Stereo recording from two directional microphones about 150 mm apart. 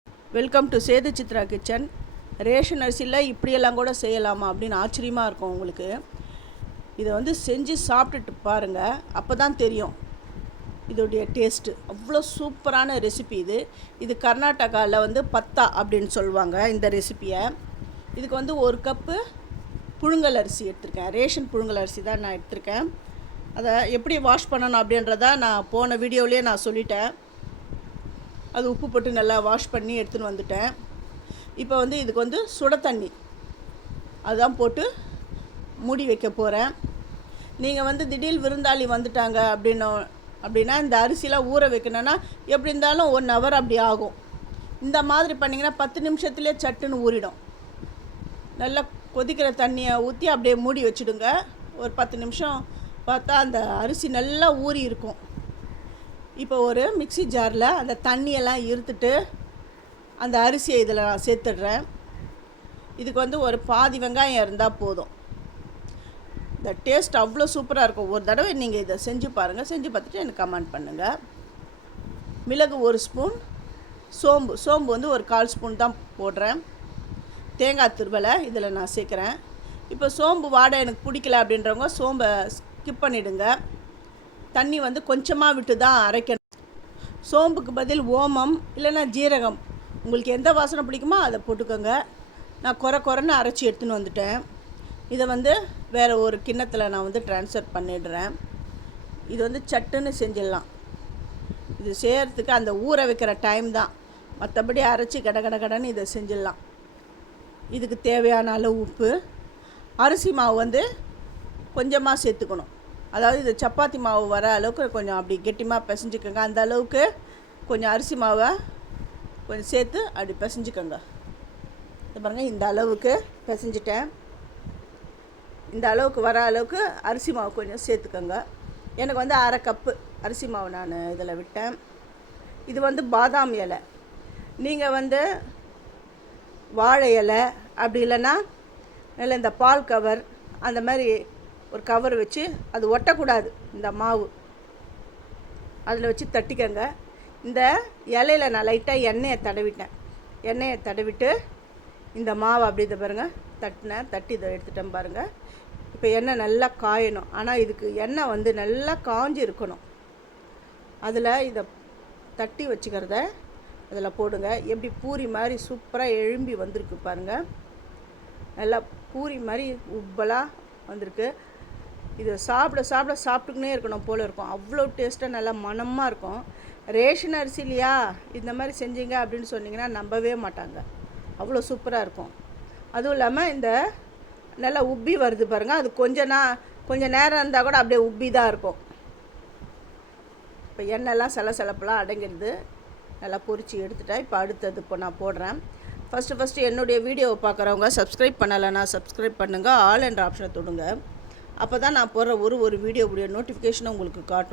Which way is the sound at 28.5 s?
35° right (ahead or behind).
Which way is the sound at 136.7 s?
20° right (ahead or behind).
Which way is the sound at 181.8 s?
15° right (ahead or behind).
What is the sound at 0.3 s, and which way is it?
A woman's voice, 50° right (ahead or behind).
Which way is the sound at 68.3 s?
45° right (ahead or behind).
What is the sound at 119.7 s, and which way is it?
A woman's voice, 30° right (ahead or behind).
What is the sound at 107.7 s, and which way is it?
A woman's voice, 35° right (ahead or behind).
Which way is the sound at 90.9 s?
30° right (ahead or behind).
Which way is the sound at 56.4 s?
35° right (ahead or behind).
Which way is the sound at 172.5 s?
15° right (ahead or behind).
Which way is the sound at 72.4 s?
30° right (ahead or behind).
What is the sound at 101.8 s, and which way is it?
Speech, 35° right (ahead or behind).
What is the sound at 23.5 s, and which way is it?
Speech, 50° right (ahead or behind).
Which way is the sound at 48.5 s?
35° right (ahead or behind).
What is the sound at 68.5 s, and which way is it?
Speech, 35° right (ahead or behind).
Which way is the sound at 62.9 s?
35° right (ahead or behind).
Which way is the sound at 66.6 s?
40° right (ahead or behind).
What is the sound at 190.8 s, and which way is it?
A man's voice, 15° right (ahead or behind).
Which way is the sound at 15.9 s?
70° right (ahead or behind).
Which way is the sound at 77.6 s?
40° right (ahead or behind).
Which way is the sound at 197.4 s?
60° right (ahead or behind).